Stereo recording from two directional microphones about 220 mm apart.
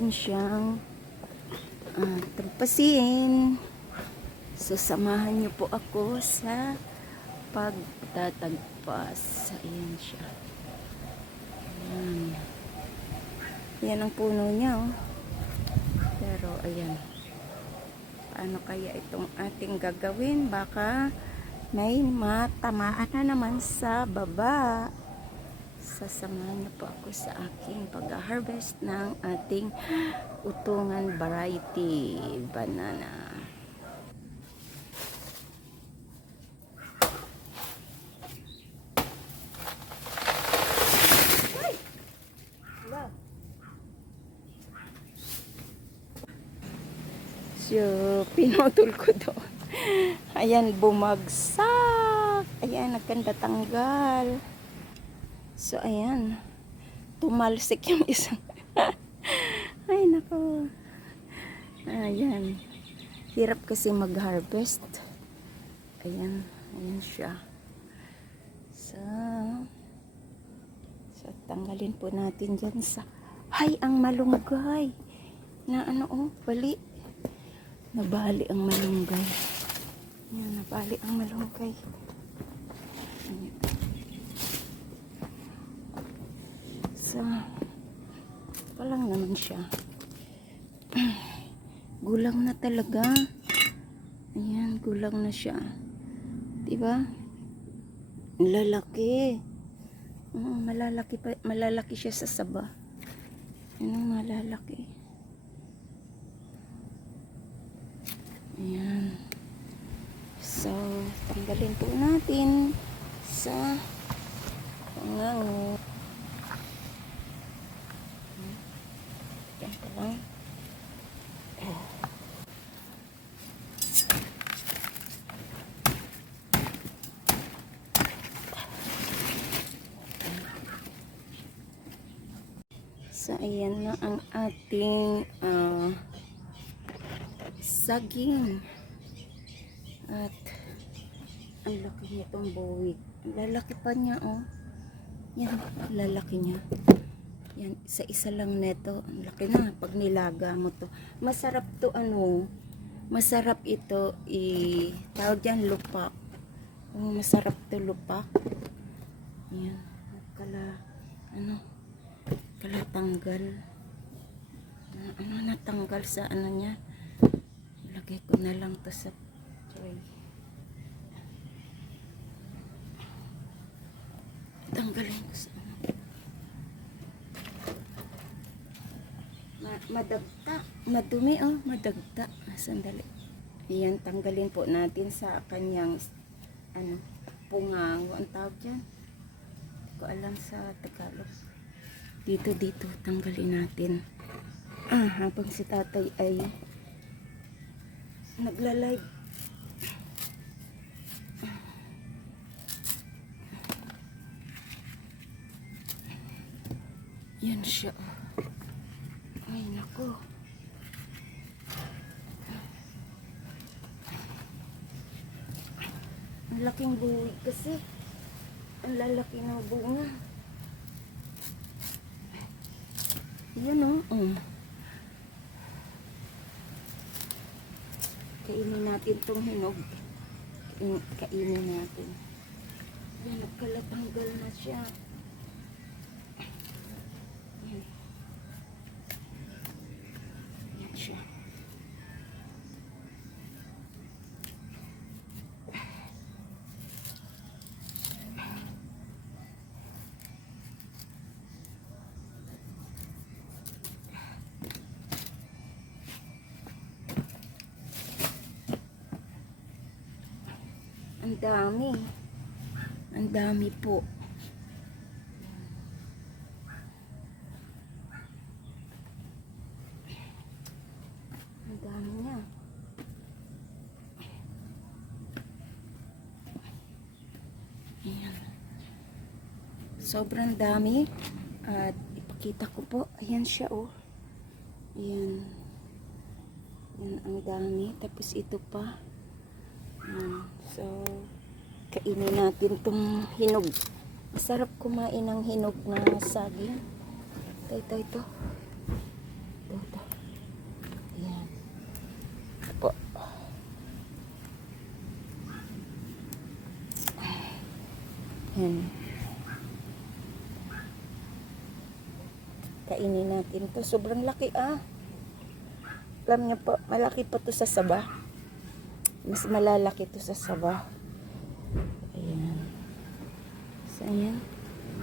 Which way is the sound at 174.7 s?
50° left (ahead or behind).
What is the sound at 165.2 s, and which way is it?
Speech, 50° left (ahead or behind).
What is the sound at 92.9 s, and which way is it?
Speech, centre (ahead or behind).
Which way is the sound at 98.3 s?
Centre (ahead or behind).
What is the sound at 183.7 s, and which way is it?
Speech, 50° left (ahead or behind).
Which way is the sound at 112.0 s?
15° left (ahead or behind).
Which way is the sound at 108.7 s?
Centre (ahead or behind).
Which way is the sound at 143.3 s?
45° left (ahead or behind).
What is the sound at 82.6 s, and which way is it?
Boat, 25° right (ahead or behind).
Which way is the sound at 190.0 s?
55° left (ahead or behind).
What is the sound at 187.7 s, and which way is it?
Speech, 50° left (ahead or behind).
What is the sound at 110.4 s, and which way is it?
Rain, centre (ahead or behind).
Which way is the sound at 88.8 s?
10° right (ahead or behind).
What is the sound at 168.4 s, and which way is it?
Speech, 50° left (ahead or behind).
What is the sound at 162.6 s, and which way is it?
Speech, 55° left (ahead or behind).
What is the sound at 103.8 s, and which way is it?
Speech, 5° left (ahead or behind).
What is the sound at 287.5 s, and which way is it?
Speech, 15° right (ahead or behind).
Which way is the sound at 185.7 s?
55° left (ahead or behind).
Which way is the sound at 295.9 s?
40° right (ahead or behind).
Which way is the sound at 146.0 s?
35° left (ahead or behind).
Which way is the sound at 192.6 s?
50° left (ahead or behind).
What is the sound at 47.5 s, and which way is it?
Speech, 5° left (ahead or behind).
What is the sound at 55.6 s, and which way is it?
Speech, 5° right (ahead or behind).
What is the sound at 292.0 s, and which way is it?
Speech, 20° right (ahead or behind).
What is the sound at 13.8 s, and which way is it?
Speech, 10° left (ahead or behind).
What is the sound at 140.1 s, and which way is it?
A woman's voice, 45° left (ahead or behind).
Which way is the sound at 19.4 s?
5° left (ahead or behind).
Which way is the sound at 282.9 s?
10° right (ahead or behind).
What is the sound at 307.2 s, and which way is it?
Camera, 15° right (ahead or behind).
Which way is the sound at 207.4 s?
55° left (ahead or behind).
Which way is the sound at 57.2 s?
Centre (ahead or behind).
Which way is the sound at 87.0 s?
10° right (ahead or behind).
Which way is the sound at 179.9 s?
45° left (ahead or behind).